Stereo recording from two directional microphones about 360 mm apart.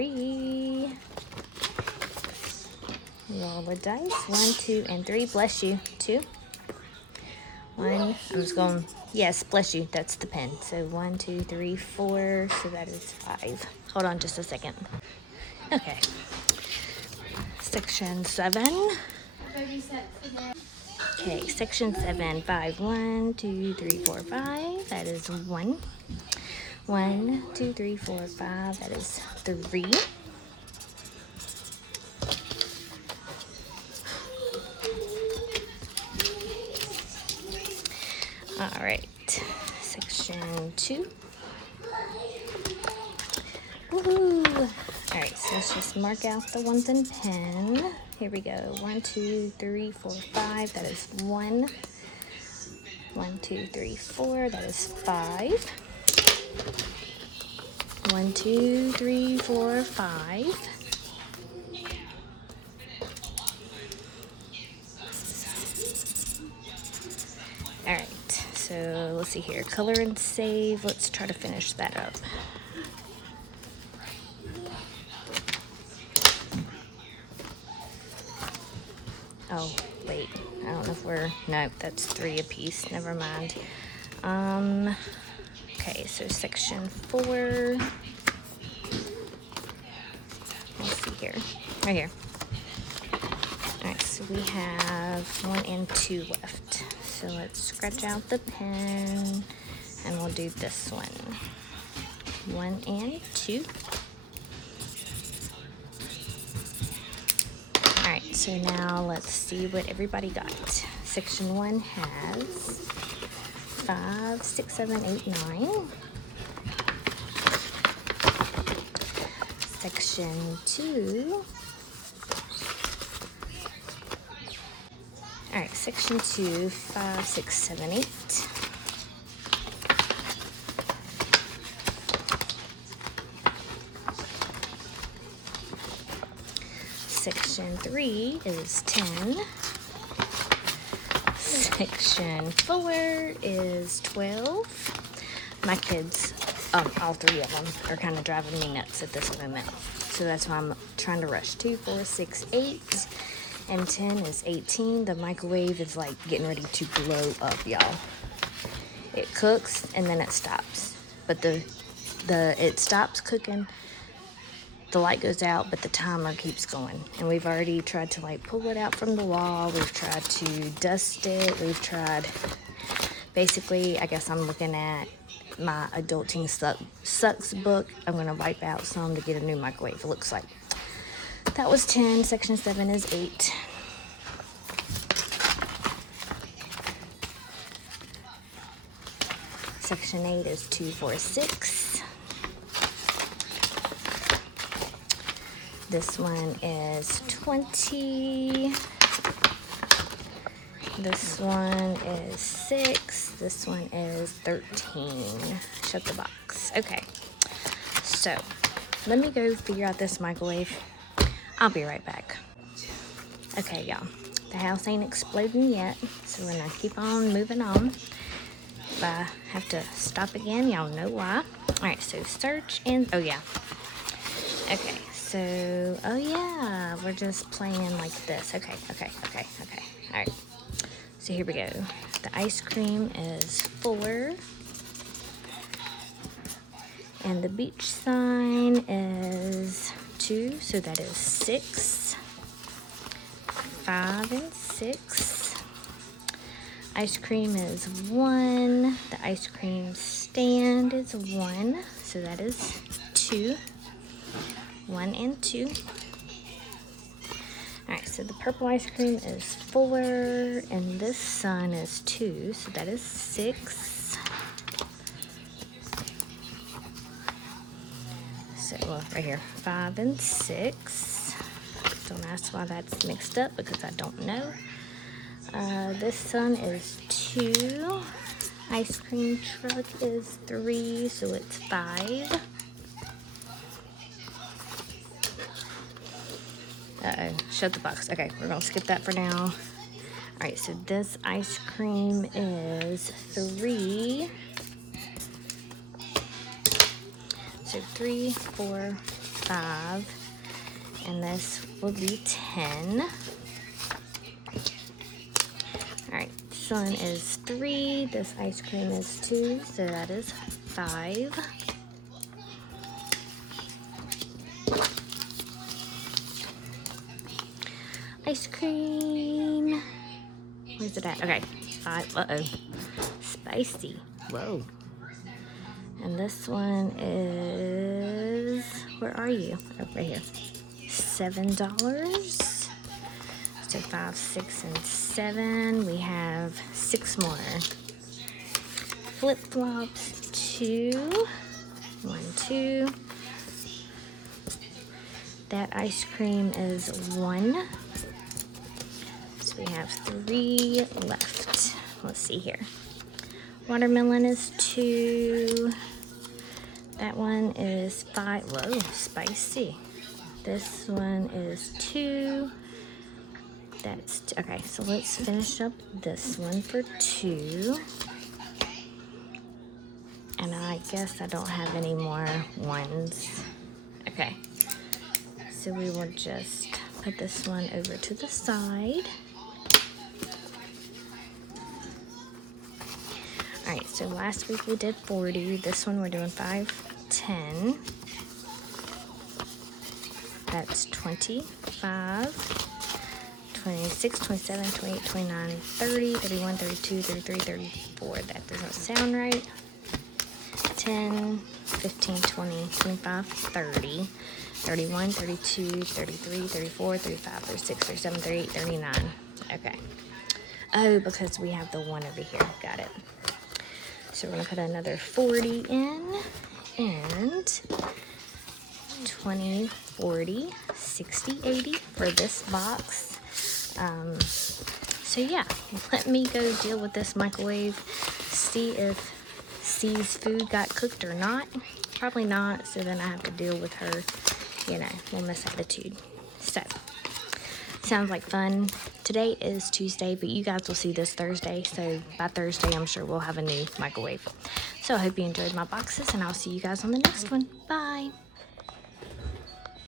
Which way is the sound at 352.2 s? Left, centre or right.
Centre.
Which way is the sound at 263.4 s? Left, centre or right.
Centre.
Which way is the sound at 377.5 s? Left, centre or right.
Centre.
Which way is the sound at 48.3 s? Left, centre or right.
Centre.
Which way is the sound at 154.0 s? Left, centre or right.
Left.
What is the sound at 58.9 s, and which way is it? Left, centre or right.
Speech, centre.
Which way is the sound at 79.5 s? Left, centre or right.
Centre.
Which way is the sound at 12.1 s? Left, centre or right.
Left.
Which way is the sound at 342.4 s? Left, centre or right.
Centre.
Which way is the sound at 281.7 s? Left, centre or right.
Centre.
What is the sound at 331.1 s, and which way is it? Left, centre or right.
Speech, centre.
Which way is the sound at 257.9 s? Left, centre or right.
Centre.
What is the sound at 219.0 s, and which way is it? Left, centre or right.
Speech, centre.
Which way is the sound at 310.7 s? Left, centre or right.
Centre.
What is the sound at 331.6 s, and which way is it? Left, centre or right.
Speech, centre.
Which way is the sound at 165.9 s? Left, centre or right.
Centre.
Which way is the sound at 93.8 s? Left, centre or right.
Centre.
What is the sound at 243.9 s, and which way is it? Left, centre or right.
Speech, centre.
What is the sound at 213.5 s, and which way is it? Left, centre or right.
Speech, centre.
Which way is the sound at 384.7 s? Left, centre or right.
Centre.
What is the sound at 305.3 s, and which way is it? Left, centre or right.
Music, centre.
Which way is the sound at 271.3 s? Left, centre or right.
Centre.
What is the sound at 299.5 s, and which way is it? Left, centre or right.
Speech, centre.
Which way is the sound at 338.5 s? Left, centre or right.
Centre.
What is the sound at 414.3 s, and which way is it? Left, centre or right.
Speech, centre.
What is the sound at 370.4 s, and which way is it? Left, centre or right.
Speech, centre.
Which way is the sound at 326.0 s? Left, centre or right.
Centre.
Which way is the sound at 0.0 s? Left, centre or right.
Left.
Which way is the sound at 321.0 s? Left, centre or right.
Centre.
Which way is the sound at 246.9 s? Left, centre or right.
Centre.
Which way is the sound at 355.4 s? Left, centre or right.
Centre.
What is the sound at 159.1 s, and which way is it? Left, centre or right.
Speech, centre.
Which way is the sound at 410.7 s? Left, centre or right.
Centre.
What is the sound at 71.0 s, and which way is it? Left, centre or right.
Speech, centre.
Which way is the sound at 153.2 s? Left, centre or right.
Centre.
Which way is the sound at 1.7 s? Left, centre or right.
Centre.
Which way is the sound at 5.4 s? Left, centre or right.
Centre.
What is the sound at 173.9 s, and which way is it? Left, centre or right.
Speech, centre.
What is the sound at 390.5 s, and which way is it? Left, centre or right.
Speech, centre.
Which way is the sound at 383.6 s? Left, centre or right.
Centre.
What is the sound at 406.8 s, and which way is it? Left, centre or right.
Speech, centre.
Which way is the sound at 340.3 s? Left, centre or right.
Centre.